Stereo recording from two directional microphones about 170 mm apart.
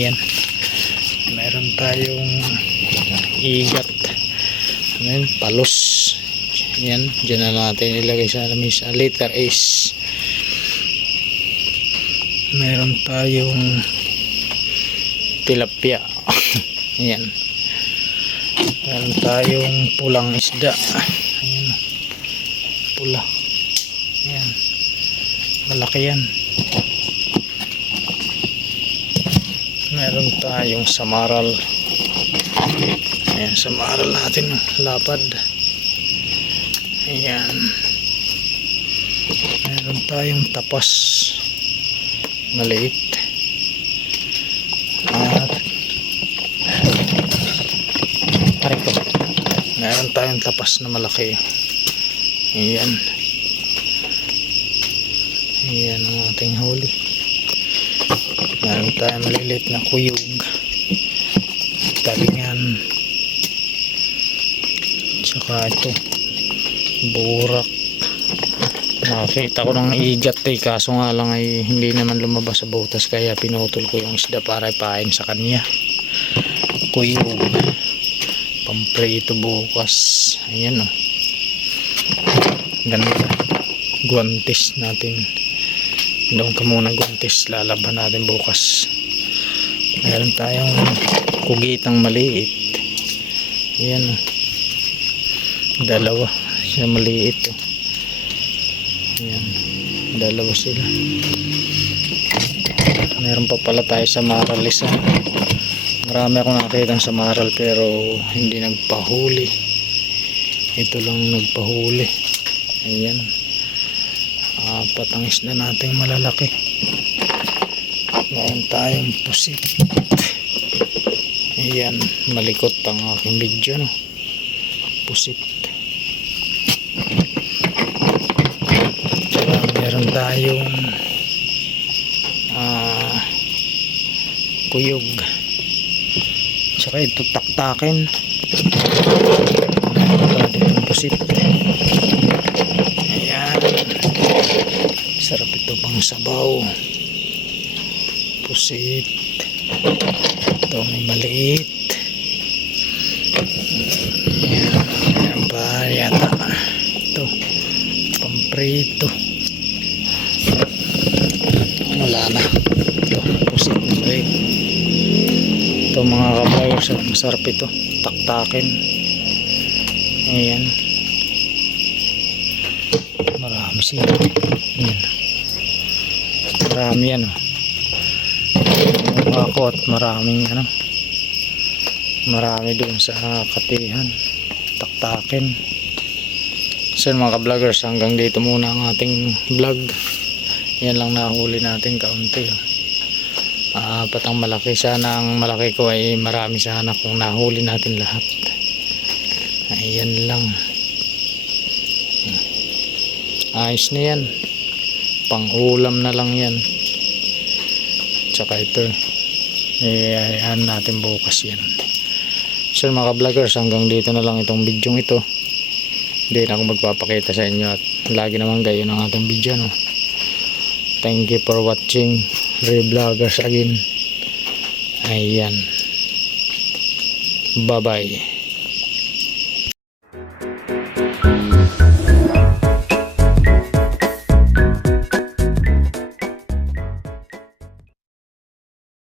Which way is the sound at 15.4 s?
5° right (ahead or behind).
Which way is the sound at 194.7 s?
Centre (ahead or behind).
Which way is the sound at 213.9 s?
Centre (ahead or behind).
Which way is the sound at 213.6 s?
15° left (ahead or behind).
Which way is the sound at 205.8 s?
Centre (ahead or behind).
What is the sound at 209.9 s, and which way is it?
Cricket, 10° left (ahead or behind).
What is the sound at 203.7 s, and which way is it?
Speech, centre (ahead or behind).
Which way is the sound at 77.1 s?
Centre (ahead or behind).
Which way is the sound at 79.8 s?
Centre (ahead or behind).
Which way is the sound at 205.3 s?
10° left (ahead or behind).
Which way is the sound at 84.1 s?
5° right (ahead or behind).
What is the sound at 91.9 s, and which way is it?
Cricket, 10° right (ahead or behind).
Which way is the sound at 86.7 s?
5° right (ahead or behind).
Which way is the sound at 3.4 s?
Centre (ahead or behind).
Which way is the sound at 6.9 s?
Centre (ahead or behind).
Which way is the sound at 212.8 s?
5° left (ahead or behind).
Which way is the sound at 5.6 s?
15° right (ahead or behind).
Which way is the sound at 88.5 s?
Centre (ahead or behind).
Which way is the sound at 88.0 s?
10° left (ahead or behind).